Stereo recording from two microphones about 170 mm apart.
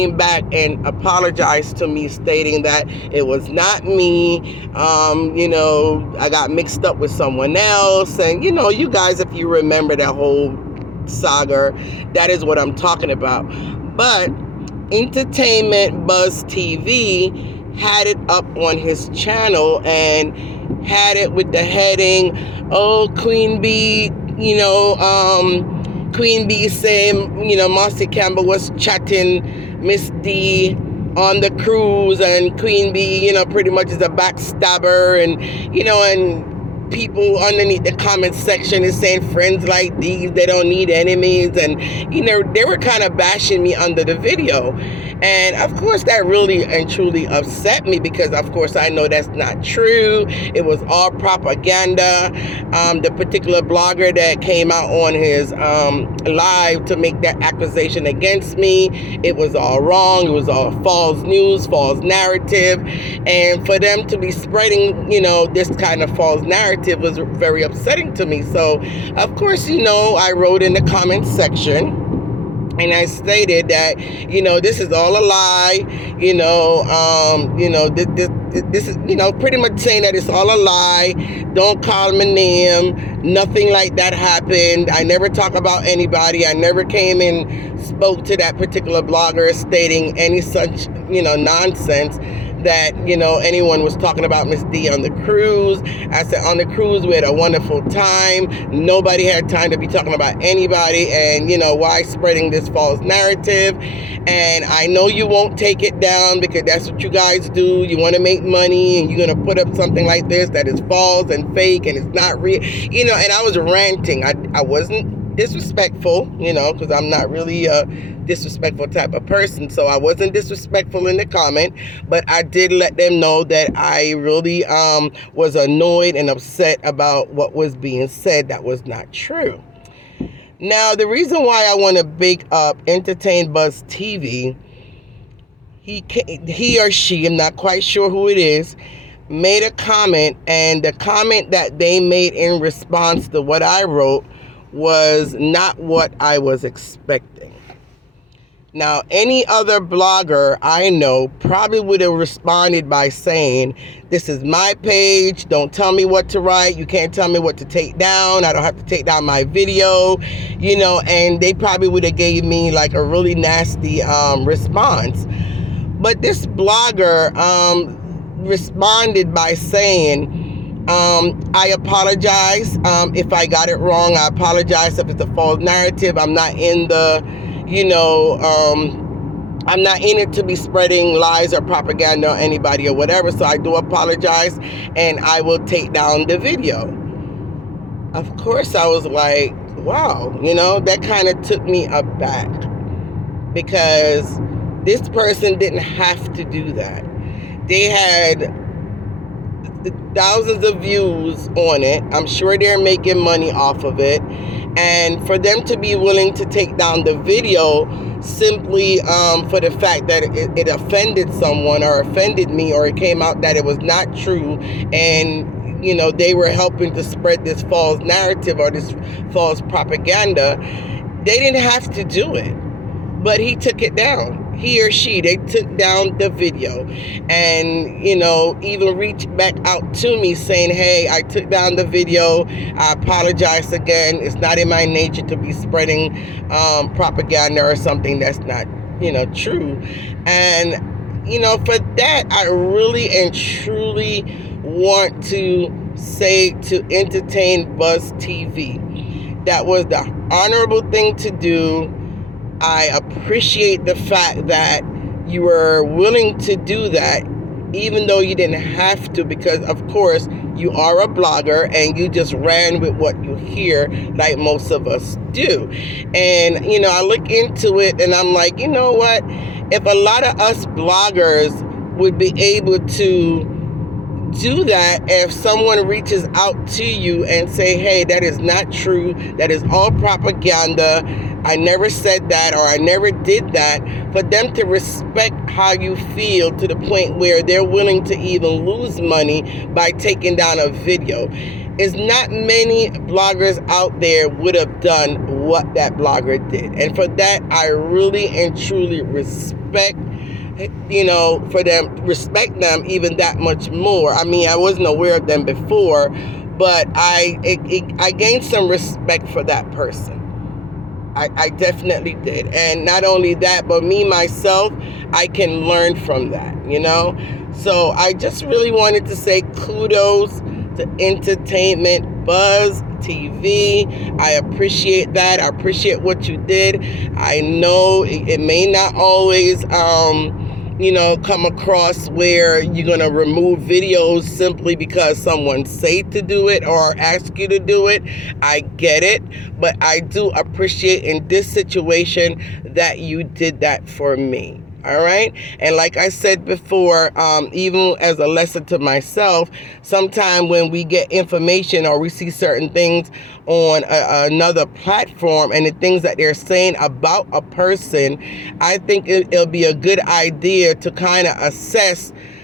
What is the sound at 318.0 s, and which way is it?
Speech, 35° left (ahead or behind).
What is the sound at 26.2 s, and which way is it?
Speech, 35° left (ahead or behind).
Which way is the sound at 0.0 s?
30° left (ahead or behind).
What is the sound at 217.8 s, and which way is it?
Speech, 35° left (ahead or behind).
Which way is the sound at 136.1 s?
35° left (ahead or behind).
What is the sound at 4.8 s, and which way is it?
Speech, 30° left (ahead or behind).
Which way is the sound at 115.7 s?
35° left (ahead or behind).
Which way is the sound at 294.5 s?
40° left (ahead or behind).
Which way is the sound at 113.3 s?
45° left (ahead or behind).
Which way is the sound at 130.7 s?
35° left (ahead or behind).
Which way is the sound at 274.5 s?
40° left (ahead or behind).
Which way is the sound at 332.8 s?
55° left (ahead or behind).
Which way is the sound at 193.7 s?
35° left (ahead or behind).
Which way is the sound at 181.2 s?
30° left (ahead or behind).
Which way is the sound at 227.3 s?
40° left (ahead or behind).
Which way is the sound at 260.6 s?
40° left (ahead or behind).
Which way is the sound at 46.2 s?
45° left (ahead or behind).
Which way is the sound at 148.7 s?
35° left (ahead or behind).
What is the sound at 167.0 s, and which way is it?
Speech, 40° left (ahead or behind).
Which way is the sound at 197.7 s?
35° left (ahead or behind).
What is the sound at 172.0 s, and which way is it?
Speech, 35° left (ahead or behind).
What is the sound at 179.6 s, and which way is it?
Speech, 35° left (ahead or behind).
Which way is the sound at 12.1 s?
30° left (ahead or behind).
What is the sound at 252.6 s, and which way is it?
Speech, 35° left (ahead or behind).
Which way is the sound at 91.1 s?
40° left (ahead or behind).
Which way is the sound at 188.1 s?
35° left (ahead or behind).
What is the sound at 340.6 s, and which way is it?
A man's voice, 40° left (ahead or behind).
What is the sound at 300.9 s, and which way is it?
Speech, 40° left (ahead or behind).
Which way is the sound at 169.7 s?
35° left (ahead or behind).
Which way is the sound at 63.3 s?
40° left (ahead or behind).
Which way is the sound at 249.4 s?
35° left (ahead or behind).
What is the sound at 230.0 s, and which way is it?
Speech, 40° left (ahead or behind).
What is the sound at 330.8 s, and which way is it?
Speech, 45° left (ahead or behind).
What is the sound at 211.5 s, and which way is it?
Speech, 40° left (ahead or behind).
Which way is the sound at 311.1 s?
30° left (ahead or behind).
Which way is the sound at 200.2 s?
40° left (ahead or behind).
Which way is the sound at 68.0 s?
45° left (ahead or behind).